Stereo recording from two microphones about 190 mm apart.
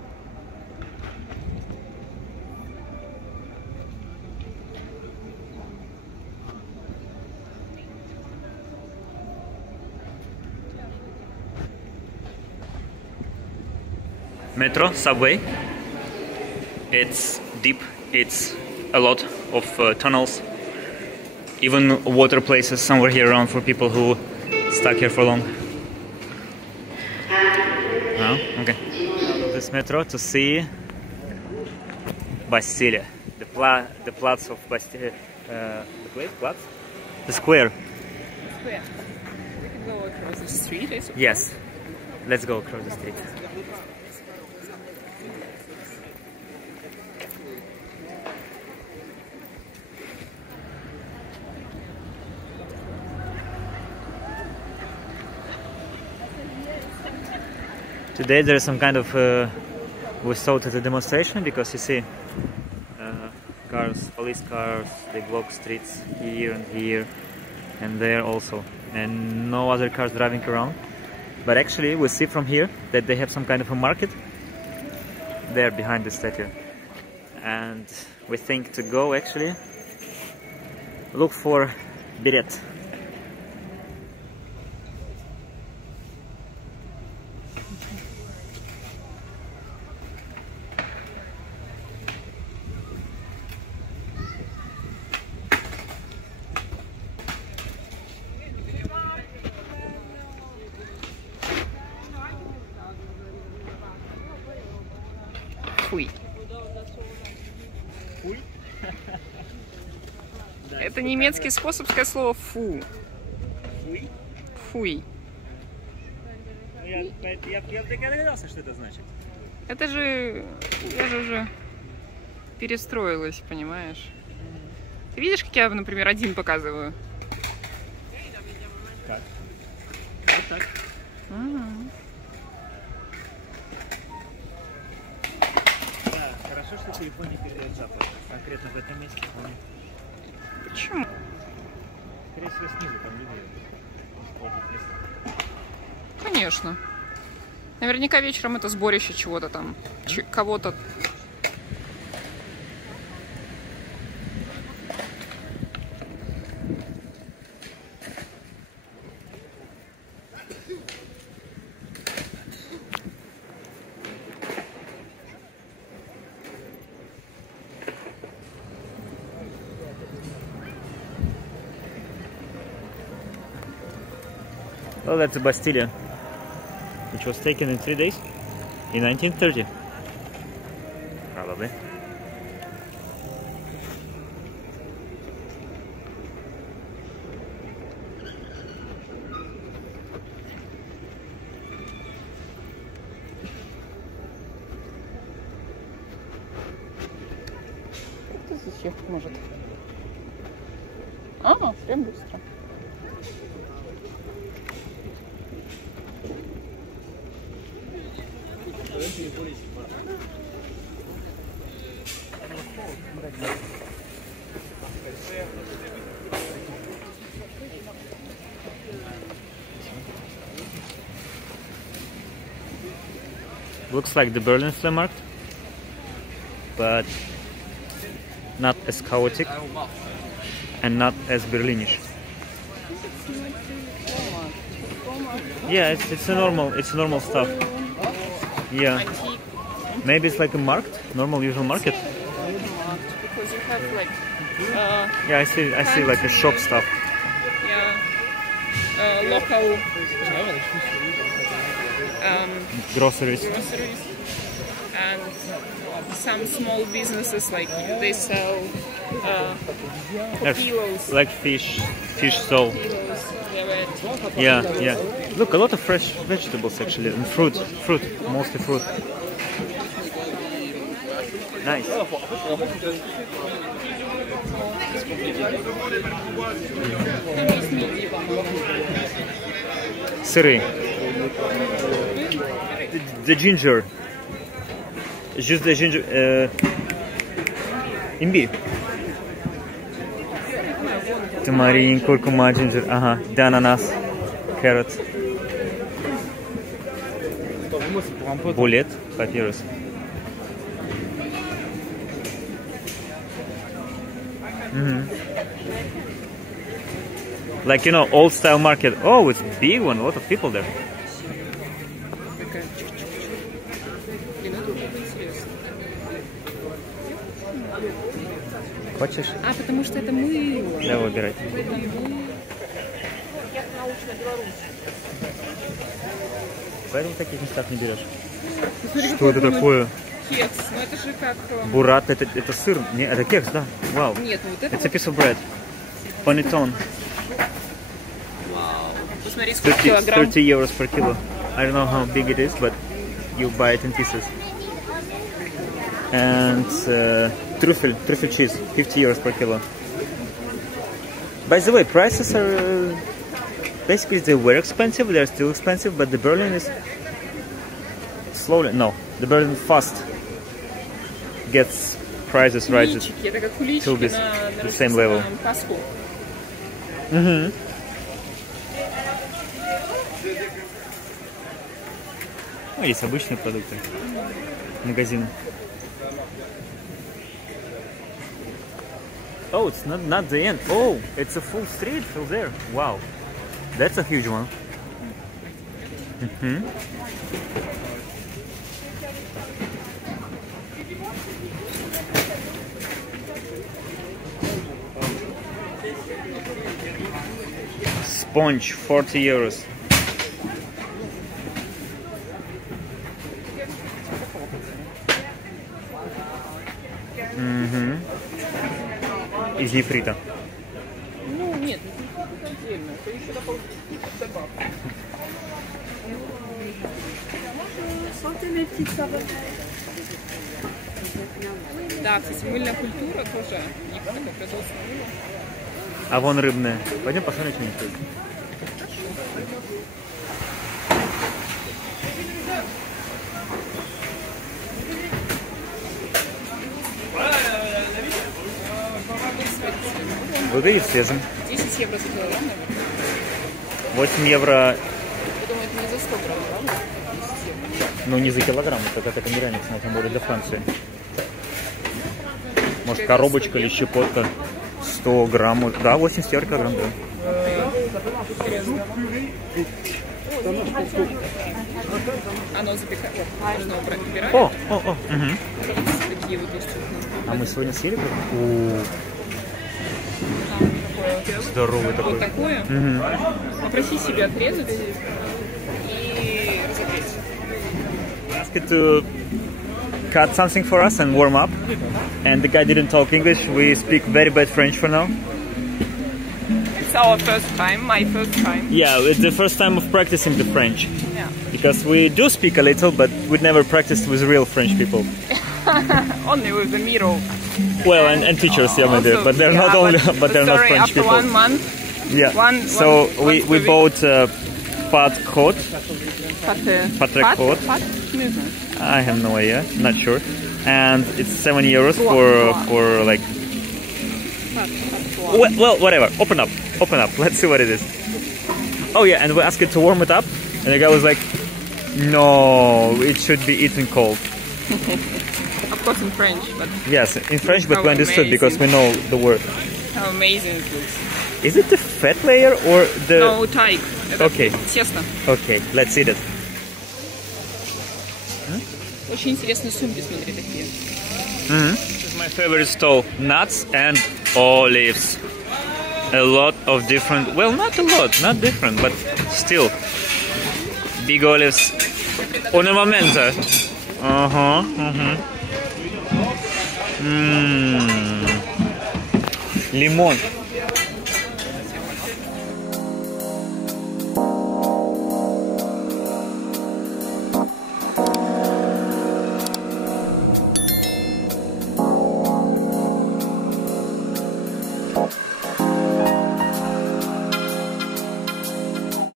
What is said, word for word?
Metro, subway. It's deep, it's a lot of uh, tunnels, even water places somewhere here around for people who stuck here for long. Oh, okay. Out of this metro to see Bastille, the pla the Platz of Bastille, uh, the place, Platz, the square. Square. We can go across the street, I suppose. Yes, let's go across the street. Today there is some kind of, uh, we thought it's a demonstration, because you see uh, cars, police cars, they block streets here and here and there also, and no other cars driving around. But actually we see from here that they have some kind of a market there behind the statue, and we think to go actually look for Beret. Фуй. Фуй? Это немецкий способ сказать слово фу. Фуй? Фуй. Я, я, я догадался, что это значит. Это же... Я же уже перестроилась, понимаешь? Ты видишь, как я, например, один показываю? Как? Вот так. Угу. Что телефон не передает запах, конкретно в этом месте. Почему? Скорее всего, снизу там люди используют место. Конечно. Наверняка вечером это сборище чего-то там, кого-то. Well, that's the Bastille, which was taken in three days in nineteen thirty, probably. Кто здесь ехать может? А, прям быстро. Looks like the Berlin Slammarkt, but not as chaotic and not as Berlinish. Yeah, it's it's a normal it's normal stuff. Yeah, maybe it's like a market, normal usual market. Because you have like uh, yeah, I see I see like a shop stuff. Yeah, uh, local um, groceries. groceries and some small businesses like they sell uh, kilos. Like fish, fish salt. Yeah, yeah. Look, a lot of fresh vegetables actually, and fruit, fruit, mostly fruit. Nice. Сыры. The, the ginger. Just the ginger. Uh, имбирь. Tamarind, kurkuma, ginger. Aha, the ananas, carrots. Bullet, papyrus. Mm-hmm. Like, you know, old style market. Oh, it's a big one. A lot of people there. Хочешь? А, потому что это мыло. Да, выбирай. Поэтому в таких местах не берешь. Смотри, что это такое? Кекс. Ну это же как... Бурат, это, это сыр. Не, это кекс, да? Вау. Нет, ну вот это... It's a piece of bread. Panettone. Вау. Посмотри, сколько килограмм. thirty euros per kilo. I don't know how big it is, but you buy it in pieces. And uh, truffle, truffle cheese, fifty euros per kilo. By the way, prices are uh, basically they were expensive. They are still expensive, but the Berlin is slowly. No, the Berlin fast gets prices rises to this the same level. Mm-hmm. Ну, есть обычные продукты. Магазин. Oh, it's not not the end. Oh, it's a full street still there. Wow, that's a huge one. Mm-hmm. Sponge, forty euros. Mm-hmm. Из нефрита. Ну, нет, это отдельно. Это еще такой добавка. Да, кстати, мыльная культура тоже. Некоторые производства мыла. А вон рыбная. Пойдем посмотрим что-нибудь. Выглядит свежим. десять евро за килограмм. восемь евро. Я думаю, это не за сто грамм, правда? Ну, не за килограмм, это как это нереально, тем более для Франции. Может, коробочка или щепотка. сто грамм. Да, восемьдесят евро килограмм, да. Оно запекает. О, о, о. Такие вот есть. А мы сегодня съели? Здоровый такой. Вот такое. Угу. Попроси себя отрезать и разогреть. Ask it to cut something for us and warm up. And the guy didn't talk English. We speak very bad French for now. It's our first time, my first time. Yeah, it's the first time of practicing the French. Yeah. Because we do speak a little, but we never practiced with real French people. Only with the Miro. Well, and, and teachers, uh, yeah, maybe, but they're yeah, not only, but, but they're sorry, not French after people. One month. Yeah. One, so one, we we bought uh, pâte côte. Pâte côte. I have no idea, not sure. And it's seven euros for for like. Well, well, whatever. Open up, open up. Let's see what it is. Oh yeah, and we asked it to warm it up, and the guy was like, "No, it should be eaten cold." Of course in French, but... Yes, in French, but we understood amazing. Because we know the word. How amazing it looks. Is it the fat layer or the... No, taik. Okay. Тесто. Okay, let's eat it. Очень интересные сумки, смотри, такие. Mm-hmm. This is my favorite stall. Nuts and olives. A lot of different... Well, not a lot, not different, but still. Big olives. Un momento. Uh-huh, uh-huh. Mmm. Limon.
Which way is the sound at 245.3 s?
5° left (ahead or behind).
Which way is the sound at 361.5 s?
10° left (ahead or behind).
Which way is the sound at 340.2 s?
10° left (ahead or behind).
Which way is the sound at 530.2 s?
30° left (ahead or behind).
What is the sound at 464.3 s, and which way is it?
Speech, 10° left (ahead or behind).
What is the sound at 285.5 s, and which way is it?
Speech, 10° left (ahead or behind).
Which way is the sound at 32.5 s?
5° left (ahead or behind).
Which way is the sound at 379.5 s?
15° left (ahead or behind).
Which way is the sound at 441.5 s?
45° left (ahead or behind).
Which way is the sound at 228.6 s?
20° left (ahead or behind).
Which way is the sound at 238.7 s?
10° left (ahead or behind).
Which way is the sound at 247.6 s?
70° left (ahead or behind).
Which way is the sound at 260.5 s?
Centre (ahead or behind).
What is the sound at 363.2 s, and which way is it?
Speech, 90° left.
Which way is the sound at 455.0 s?
15° left (ahead or behind).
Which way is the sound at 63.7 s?
10° right (ahead or behind).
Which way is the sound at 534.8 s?
30° left (ahead or behind).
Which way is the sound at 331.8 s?
10° left (ahead or behind).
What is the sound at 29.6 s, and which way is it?
Speech, centre (ahead or behind).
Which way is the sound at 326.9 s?
15° left (ahead or behind).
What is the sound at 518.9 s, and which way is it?
Speech, 20° left (ahead or behind).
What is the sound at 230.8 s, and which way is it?
Speech, 10° left (ahead or behind).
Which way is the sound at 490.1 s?
25° left (ahead or behind).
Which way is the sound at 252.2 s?
65° left (ahead or behind).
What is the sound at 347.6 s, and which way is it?
Speech, 20° left (ahead or behind).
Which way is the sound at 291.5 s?
10° left (ahead or behind).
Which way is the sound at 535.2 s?
20° left (ahead or behind).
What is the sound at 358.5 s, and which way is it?
Speech, 20° left (ahead or behind).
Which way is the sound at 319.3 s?
55° left (ahead or behind).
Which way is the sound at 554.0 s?
5° right (ahead or behind).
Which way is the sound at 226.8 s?
15° left (ahead or behind).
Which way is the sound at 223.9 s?
25° left (ahead or behind).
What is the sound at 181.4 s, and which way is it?
Vehicle, 5° left (ahead or behind).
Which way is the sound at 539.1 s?
55° left (ahead or behind).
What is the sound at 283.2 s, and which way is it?
Speech, 10° left (ahead or behind).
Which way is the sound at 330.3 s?
60° left (ahead or behind).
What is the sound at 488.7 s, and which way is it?
Speech, 35° left (ahead or behind).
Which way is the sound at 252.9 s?
40° left (ahead or behind).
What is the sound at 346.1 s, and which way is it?
Speech, 20° left (ahead or behind).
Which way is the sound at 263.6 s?
30° left (ahead or behind).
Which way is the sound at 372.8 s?
40° left (ahead or behind).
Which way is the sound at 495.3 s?
20° right (ahead or behind).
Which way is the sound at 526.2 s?
20° right (ahead or behind).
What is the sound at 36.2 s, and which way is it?
Speech, 5° left (ahead or behind).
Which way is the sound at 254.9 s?
70° left (ahead or behind).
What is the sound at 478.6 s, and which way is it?
Speech, 15° left (ahead or behind).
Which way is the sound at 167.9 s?
50° right (ahead or behind).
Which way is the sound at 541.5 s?
20° left (ahead or behind).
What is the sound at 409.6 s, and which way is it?
A man's voice, 10° left (ahead or behind).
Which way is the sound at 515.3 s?
5° left (ahead or behind).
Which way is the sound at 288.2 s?
Centre (ahead or behind).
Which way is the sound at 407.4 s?
15° left (ahead or behind).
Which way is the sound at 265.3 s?
20° left (ahead or behind).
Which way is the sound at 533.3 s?
35° left (ahead or behind).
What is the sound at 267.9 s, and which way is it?
Speech, 5° left (ahead or behind).